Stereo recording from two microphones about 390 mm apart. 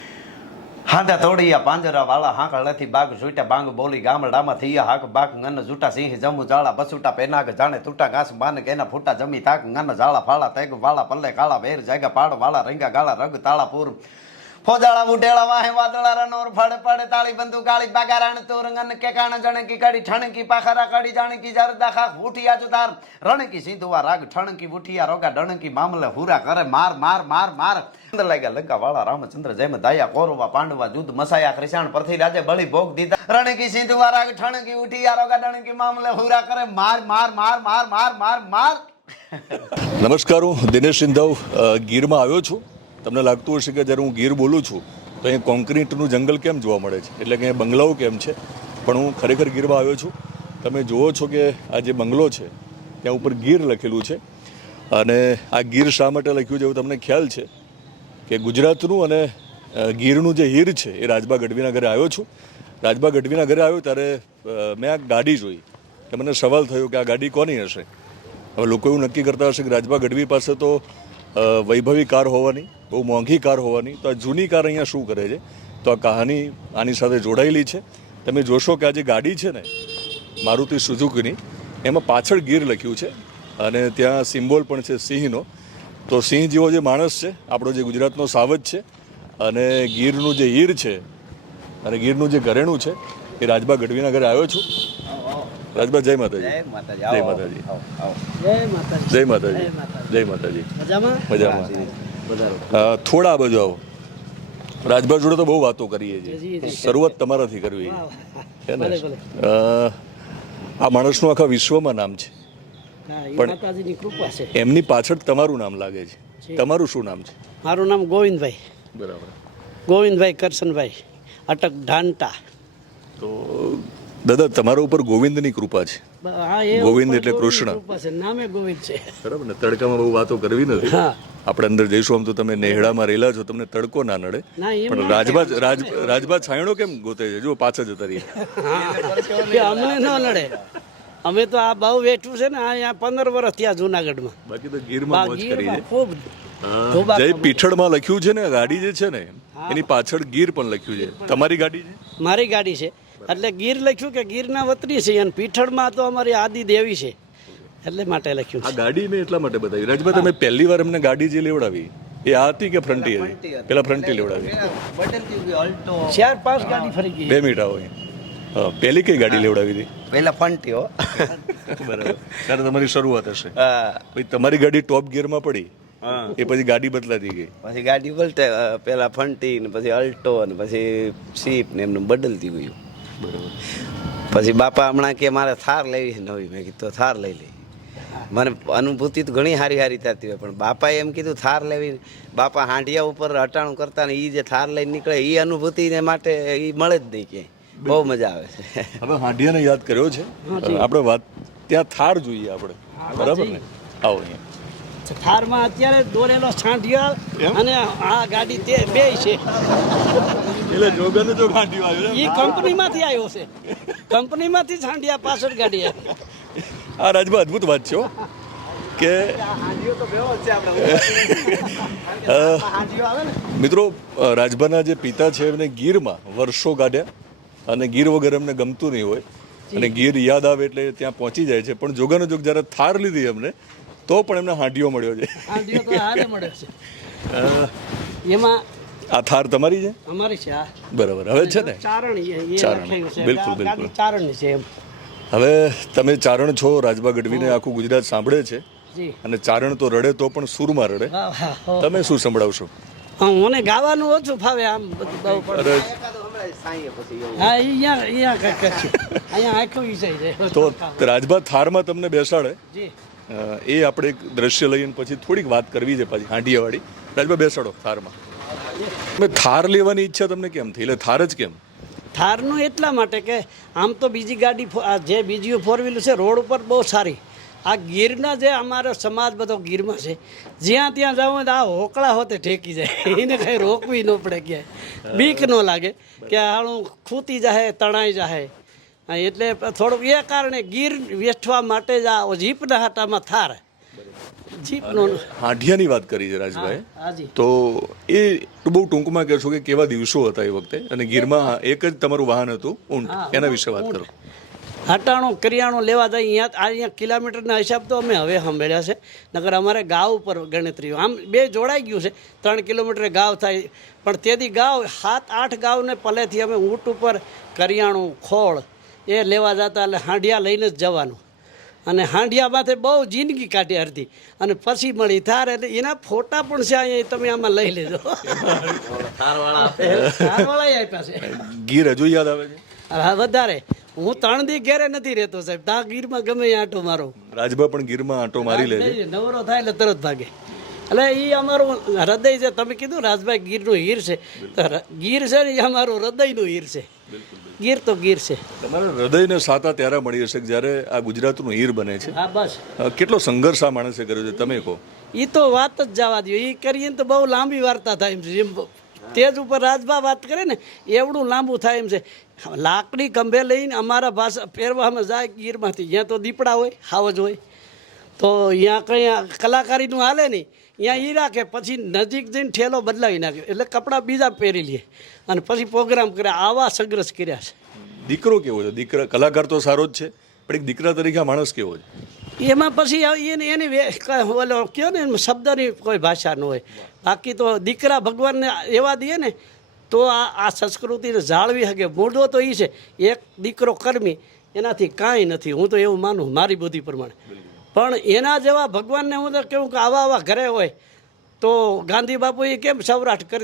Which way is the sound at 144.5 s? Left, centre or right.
Right.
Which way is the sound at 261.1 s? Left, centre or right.
Centre.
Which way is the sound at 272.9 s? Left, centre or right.
Centre.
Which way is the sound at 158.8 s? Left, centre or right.
Right.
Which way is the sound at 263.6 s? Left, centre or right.
Centre.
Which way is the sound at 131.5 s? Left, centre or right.
Centre.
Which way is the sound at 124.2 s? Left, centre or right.
Centre.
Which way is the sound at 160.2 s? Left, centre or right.
Centre.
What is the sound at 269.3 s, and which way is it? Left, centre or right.
A man's voice, centre.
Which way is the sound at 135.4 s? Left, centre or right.
Centre.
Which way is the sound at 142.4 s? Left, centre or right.
Centre.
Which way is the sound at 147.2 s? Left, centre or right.
Centre.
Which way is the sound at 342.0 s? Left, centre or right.
Centre.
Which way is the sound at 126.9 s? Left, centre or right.
Centre.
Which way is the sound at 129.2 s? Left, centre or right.
Right.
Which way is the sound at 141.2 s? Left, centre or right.
Centre.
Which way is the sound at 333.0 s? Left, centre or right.
Centre.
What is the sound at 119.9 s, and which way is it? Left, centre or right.
A man's voice, centre.